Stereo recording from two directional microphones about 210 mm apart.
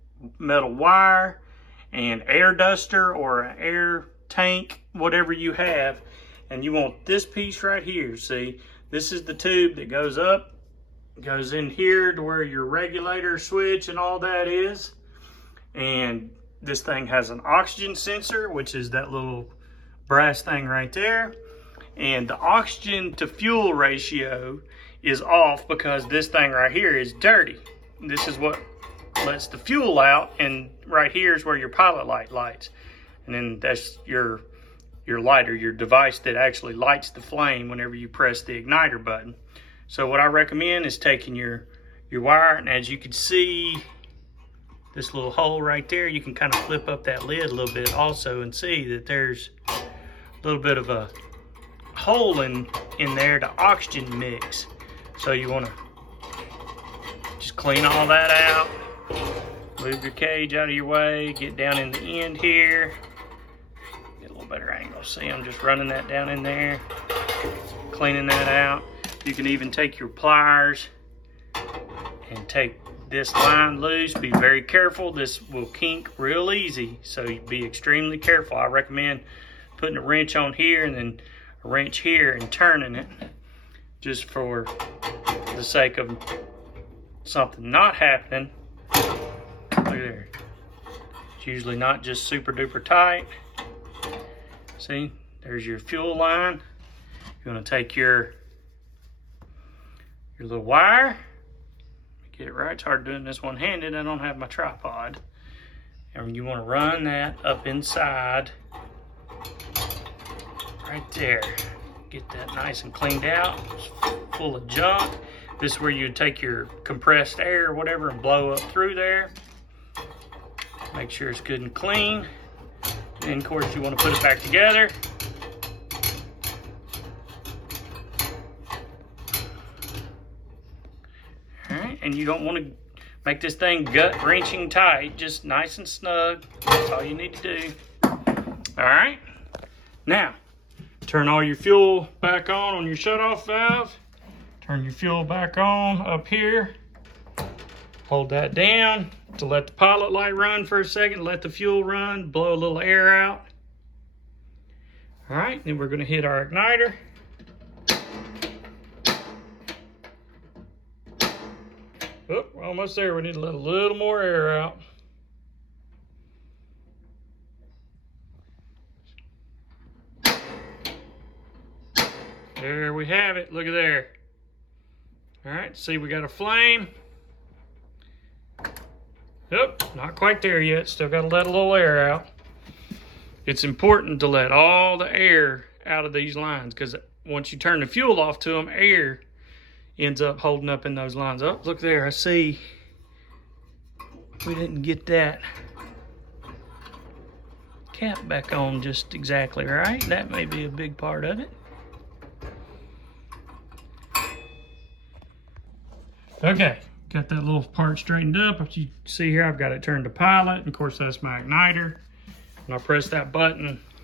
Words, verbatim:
metal wire and air duster or an air tank, whatever you have. And you want this piece right here. See, this is the tube that goes up, goes in here to where your regulator switch and all that is. And this thing has an oxygen sensor, which is that little brass thing right there. And the oxygen to fuel ratio is off because this thing right here is dirty. This is what lets the fuel out, and right here is where your pilot light lights. And then that's your your lighter, your device that actually lights the flame whenever you press the igniter button. So what I recommend is taking your your wire, and as you can see, this little hole right there, you can kind of flip up that lid a little bit also and see that there's a little bit of a hole in in there to oxygen mix. So you want to just clean all that out, move your cage out of your way, get down in the end here, get a little better angle. See, I'm just running that down in there, cleaning that out. You can even take your pliers and take this line loose. Be very careful. This will kink real easy, so you be extremely careful. I recommend putting a wrench on here and then a wrench here and turning it, just for the sake of something not happening. Look there. It's usually not just super duper tight. See, there's your fuel line. You're gonna take your your little wire, get it right. It's hard doing this one-handed. I don't have my tripod. And you want to run that up inside right there. Get that nice and cleaned out. It's full of junk. This is where you take your compressed air or whatever and blow up through there. Make sure it's good and clean. And of course you want to put it back together. Alright, and you don't want to make this thing gut wrenching tight, just nice and snug. That's all you need to do. Alright, now turn all your fuel back on on your shutoff valve. Turn your fuel back on up here. Hold that down to let the pilot light run for a second. Let the fuel run, blow a little air out. All right, then we're gonna hit our igniter. Oh, we're almost there. We need to let a little more air out. There we have it. Look at there. All right, see, we got a flame. Nope, not quite there yet. Still got to let a little air out. It's important to let all the air out of these lines, because once you turn the fuel off to them, air ends up holding up in those lines. Oh, look there, I see we didn't get that cap back on just exactly right. That may be a big part of it. Okay, got that little part straightened up. As you see here, I've got it turned to pilot. Of course, that's my igniter. When I press that button,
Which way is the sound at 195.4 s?
Centre (ahead or behind).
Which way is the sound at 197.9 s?
5° right (ahead or behind).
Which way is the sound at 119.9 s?
Centre (ahead or behind).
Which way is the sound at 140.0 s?
10° left (ahead or behind).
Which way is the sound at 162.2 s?
25° left (ahead or behind).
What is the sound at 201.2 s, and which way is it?
Speech, 25° left (ahead or behind).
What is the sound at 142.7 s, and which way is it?
Speech, centre (ahead or behind).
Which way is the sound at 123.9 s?
Centre (ahead or behind).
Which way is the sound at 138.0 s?
5° left (ahead or behind).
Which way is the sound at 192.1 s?
15° right (ahead or behind).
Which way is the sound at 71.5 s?
Centre (ahead or behind).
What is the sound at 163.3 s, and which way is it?
Speech, 10° right (ahead or behind).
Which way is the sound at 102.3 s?
5° left (ahead or behind).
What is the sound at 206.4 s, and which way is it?
Speech, centre (ahead or behind).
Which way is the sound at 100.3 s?
5° left (ahead or behind).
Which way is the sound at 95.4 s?
5° left (ahead or behind).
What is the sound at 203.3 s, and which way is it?
Tick-tock, centre (ahead or behind).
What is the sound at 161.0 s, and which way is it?
Tick-tock, centre (ahead or behind).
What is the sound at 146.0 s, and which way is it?
Speech, 25° left (ahead or behind).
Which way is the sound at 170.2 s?
Centre (ahead or behind).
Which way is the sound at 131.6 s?
Centre (ahead or behind).